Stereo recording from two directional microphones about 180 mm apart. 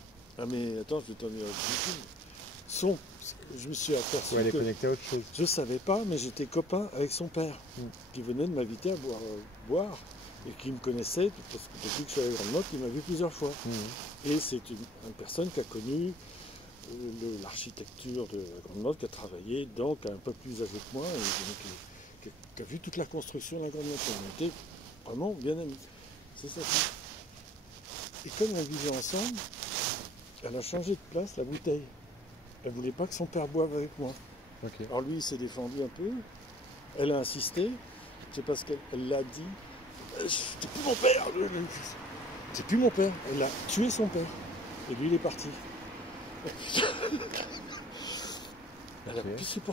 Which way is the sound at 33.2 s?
40° left (ahead or behind).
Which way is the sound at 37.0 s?
30° left (ahead or behind).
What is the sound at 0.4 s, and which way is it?
Speech, 25° left (ahead or behind).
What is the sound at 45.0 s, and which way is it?
Speech, 35° left (ahead or behind).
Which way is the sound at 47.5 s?
25° left (ahead or behind).